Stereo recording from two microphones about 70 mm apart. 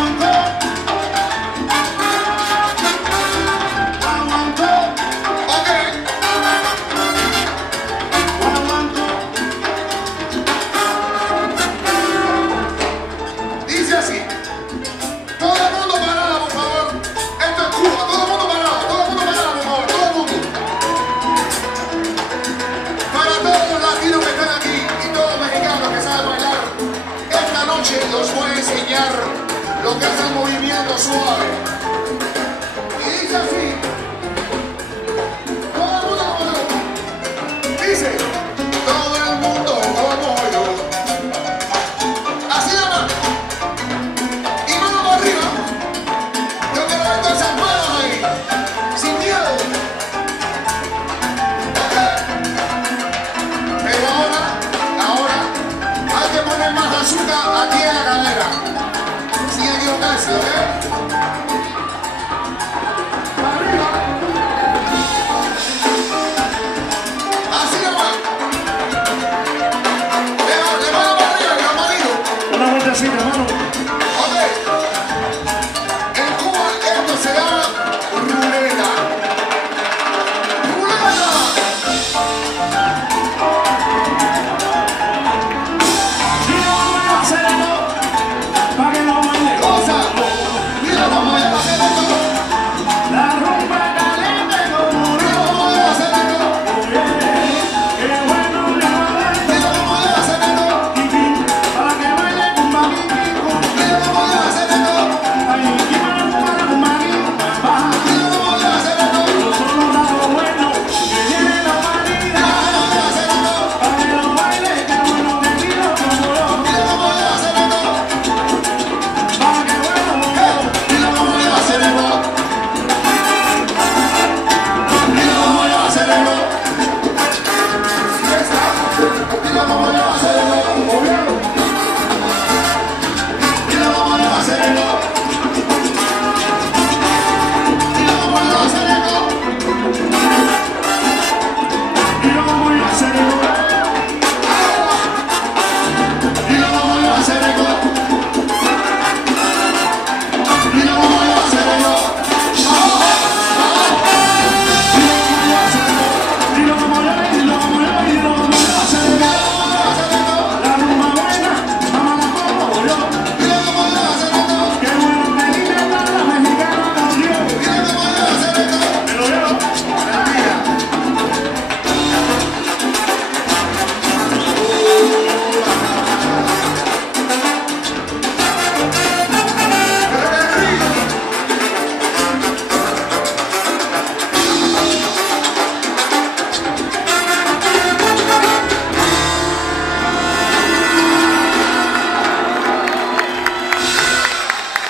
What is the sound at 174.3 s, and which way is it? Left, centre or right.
Music, centre.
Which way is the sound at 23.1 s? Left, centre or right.
Centre.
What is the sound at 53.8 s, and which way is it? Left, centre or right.
Music, centre.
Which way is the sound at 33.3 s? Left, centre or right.
Right.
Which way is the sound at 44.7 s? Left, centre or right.
Centre.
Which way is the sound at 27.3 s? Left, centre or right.
Centre.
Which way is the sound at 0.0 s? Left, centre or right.
Centre.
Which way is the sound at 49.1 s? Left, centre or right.
Centre.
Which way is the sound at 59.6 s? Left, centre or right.
Centre.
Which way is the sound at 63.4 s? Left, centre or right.
Right.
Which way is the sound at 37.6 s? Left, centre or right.
Centre.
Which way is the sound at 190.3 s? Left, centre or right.
Centre.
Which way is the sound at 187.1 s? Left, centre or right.
Centre.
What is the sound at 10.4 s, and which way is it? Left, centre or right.
Music, centre.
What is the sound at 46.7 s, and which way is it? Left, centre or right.
Music, centre.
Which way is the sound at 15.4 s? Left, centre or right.
Centre.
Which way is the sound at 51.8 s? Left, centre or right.
Centre.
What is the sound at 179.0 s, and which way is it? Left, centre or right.
Music, centre.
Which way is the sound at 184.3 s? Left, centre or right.
Centre.